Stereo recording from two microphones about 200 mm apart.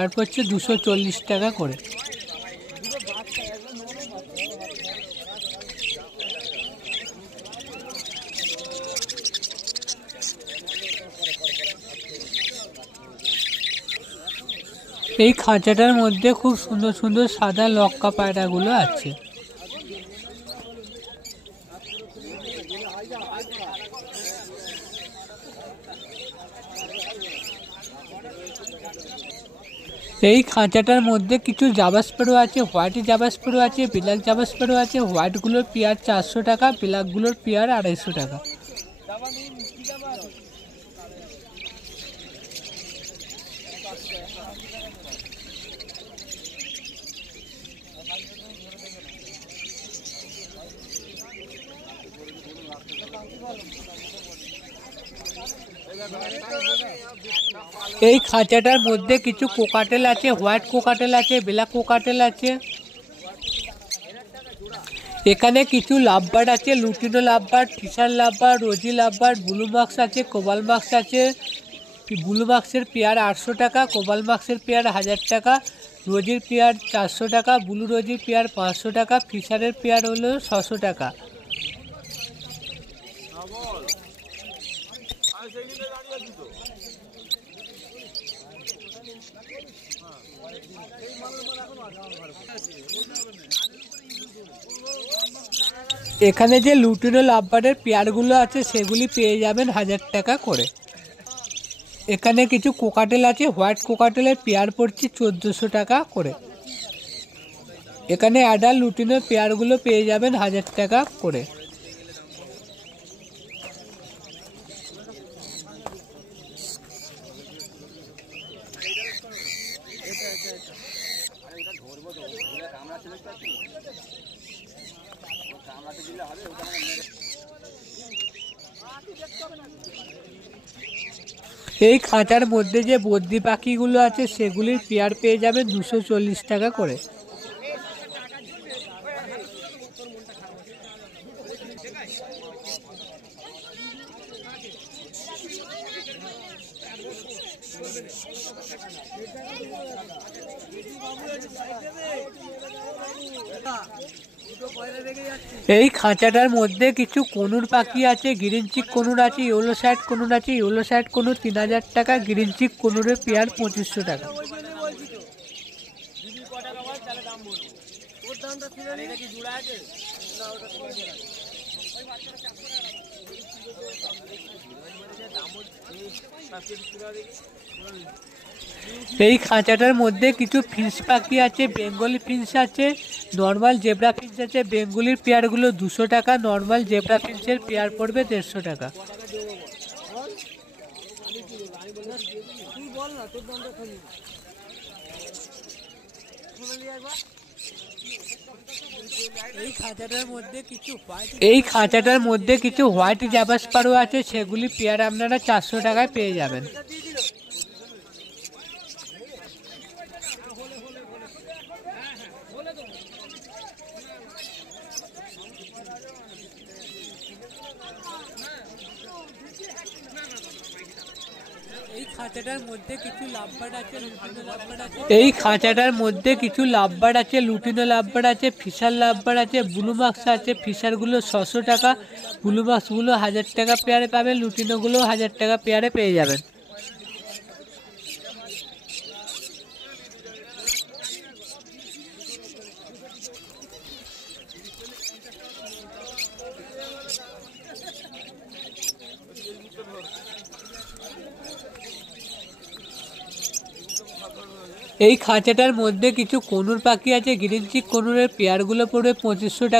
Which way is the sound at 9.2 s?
25° right (ahead or behind).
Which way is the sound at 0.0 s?
Centre (ahead or behind).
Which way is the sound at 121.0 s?
5° right (ahead or behind).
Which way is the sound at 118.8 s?
50° right (ahead or behind).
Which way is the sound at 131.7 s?
Centre (ahead or behind).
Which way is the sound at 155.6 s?
Centre (ahead or behind).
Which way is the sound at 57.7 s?
Centre (ahead or behind).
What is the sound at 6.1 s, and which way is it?
Bird, 30° right (ahead or behind).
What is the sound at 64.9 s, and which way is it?
Speech, centre (ahead or behind).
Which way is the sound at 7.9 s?
65° left (ahead or behind).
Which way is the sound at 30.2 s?
Centre (ahead or behind).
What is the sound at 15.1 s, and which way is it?
Speech, centre (ahead or behind).